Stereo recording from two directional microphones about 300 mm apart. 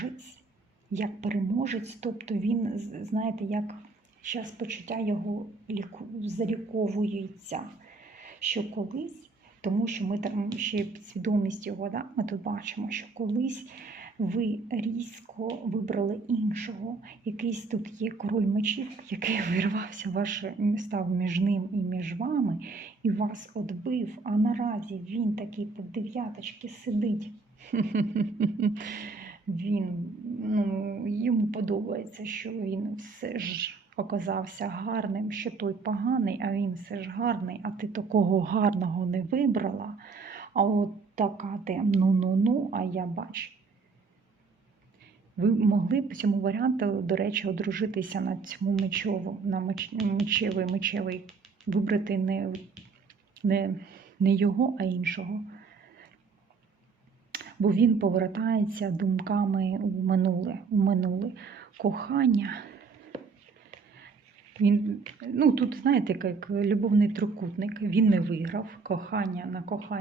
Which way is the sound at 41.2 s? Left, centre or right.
Right.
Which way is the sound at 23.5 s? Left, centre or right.
Right.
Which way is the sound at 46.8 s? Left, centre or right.
Right.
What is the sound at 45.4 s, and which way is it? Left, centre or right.
Speech, right.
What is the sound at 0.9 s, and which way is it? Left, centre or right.
Speech, right.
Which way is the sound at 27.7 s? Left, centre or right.
Right.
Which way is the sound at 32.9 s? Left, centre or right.
Right.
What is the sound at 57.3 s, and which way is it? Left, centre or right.
Speech, right.